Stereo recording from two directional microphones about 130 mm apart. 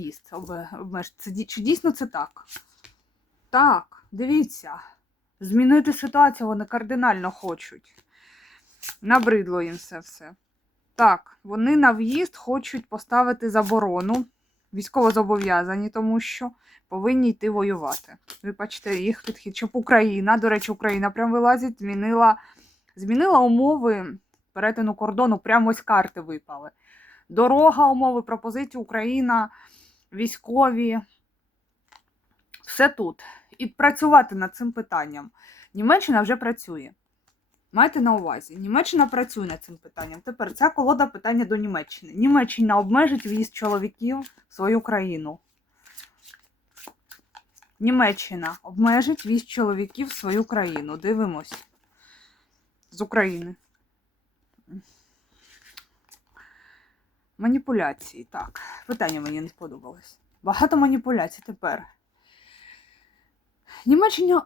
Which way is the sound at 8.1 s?
Centre (ahead or behind).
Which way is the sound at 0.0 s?
25° left (ahead or behind).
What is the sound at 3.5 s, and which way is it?
Speech, 30° left (ahead or behind).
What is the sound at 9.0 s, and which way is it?
Speech, centre (ahead or behind).